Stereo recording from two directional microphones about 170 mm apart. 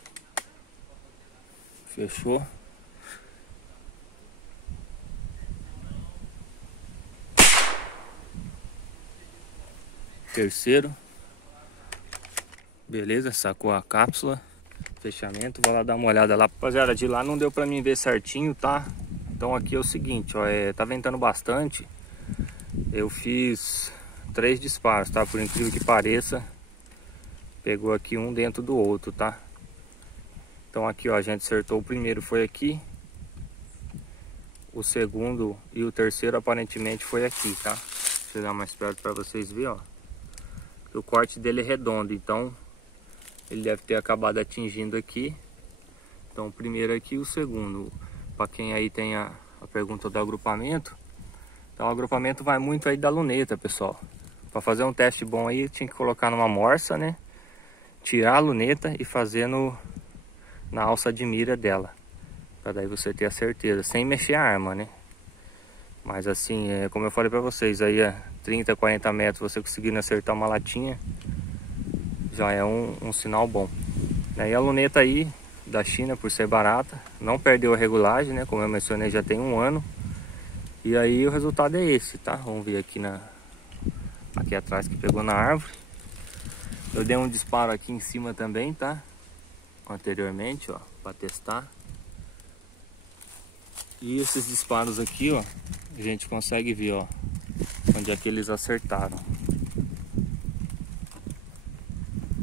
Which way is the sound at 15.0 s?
70° left (ahead or behind).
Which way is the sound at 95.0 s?
50° left (ahead or behind).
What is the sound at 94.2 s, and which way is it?
Speech, 20° left (ahead or behind).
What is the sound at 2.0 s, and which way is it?
Speech, 55° left (ahead or behind).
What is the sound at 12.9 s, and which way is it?
Speech, 90° left.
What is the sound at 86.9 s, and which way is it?
Speech, 15° left (ahead or behind).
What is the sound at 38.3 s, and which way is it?
Speech, 20° left (ahead or behind).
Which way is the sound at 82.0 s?
25° left (ahead or behind).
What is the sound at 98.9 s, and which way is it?
Speech, 15° left (ahead or behind).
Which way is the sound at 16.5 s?
10° left (ahead or behind).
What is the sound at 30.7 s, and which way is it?
Speech, 15° left (ahead or behind).